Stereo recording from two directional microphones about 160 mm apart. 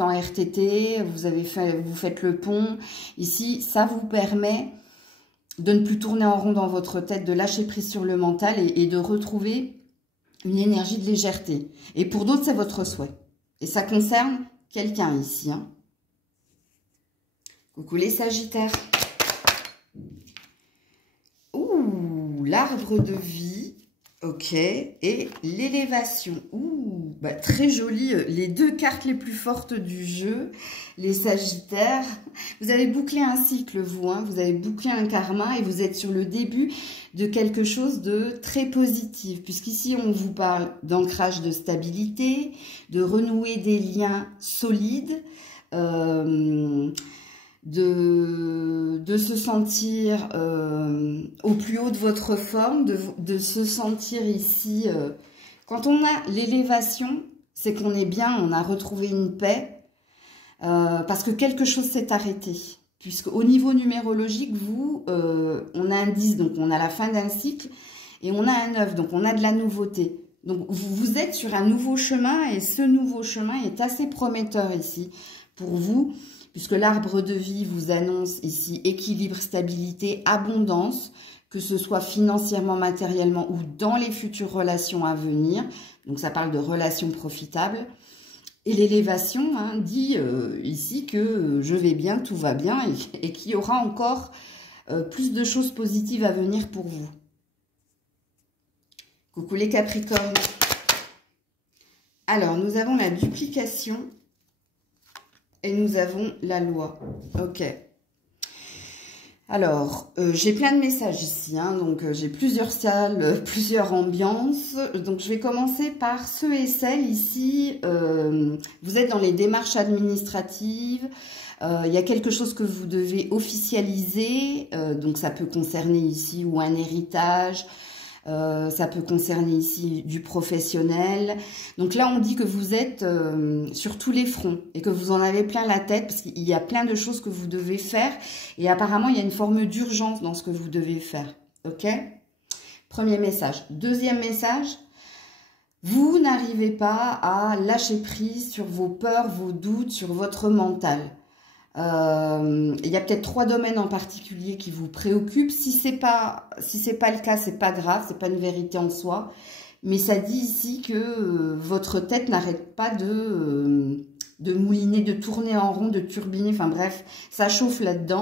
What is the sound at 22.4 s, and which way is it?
A woman's voice, 55° left (ahead or behind).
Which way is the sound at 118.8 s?
40° left (ahead or behind).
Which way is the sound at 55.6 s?
40° left (ahead or behind).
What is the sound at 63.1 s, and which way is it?
A woman's voice, 35° left (ahead or behind).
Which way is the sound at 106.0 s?
45° left (ahead or behind).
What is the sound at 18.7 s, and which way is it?
Shuffling cards, 25° left (ahead or behind).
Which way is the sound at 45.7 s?
40° left (ahead or behind).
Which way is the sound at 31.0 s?
30° left (ahead or behind).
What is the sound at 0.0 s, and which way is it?
A woman's voice, 30° left (ahead or behind).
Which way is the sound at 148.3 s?
35° left (ahead or behind).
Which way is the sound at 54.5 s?
30° left (ahead or behind).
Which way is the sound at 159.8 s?
25° left (ahead or behind).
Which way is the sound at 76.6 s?
35° left (ahead or behind).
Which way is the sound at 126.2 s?
35° left (ahead or behind).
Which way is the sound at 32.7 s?
50° left (ahead or behind).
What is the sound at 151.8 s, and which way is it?
A woman's voice, 30° left (ahead or behind).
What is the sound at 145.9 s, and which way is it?
A woman's voice, 40° left (ahead or behind).